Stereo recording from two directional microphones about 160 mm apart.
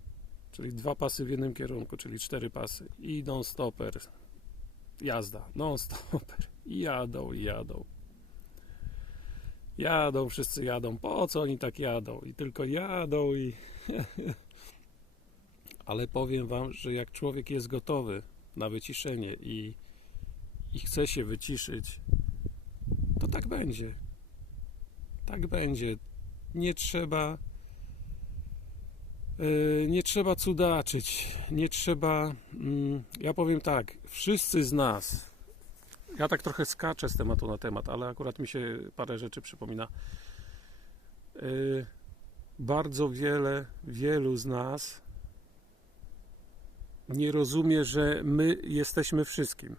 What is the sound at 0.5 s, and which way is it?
Speech, 30° left (ahead or behind).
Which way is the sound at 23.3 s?
40° left (ahead or behind).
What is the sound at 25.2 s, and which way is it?
Speech, 45° left (ahead or behind).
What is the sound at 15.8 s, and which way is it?
Speech, 40° left (ahead or behind).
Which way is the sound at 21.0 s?
40° left (ahead or behind).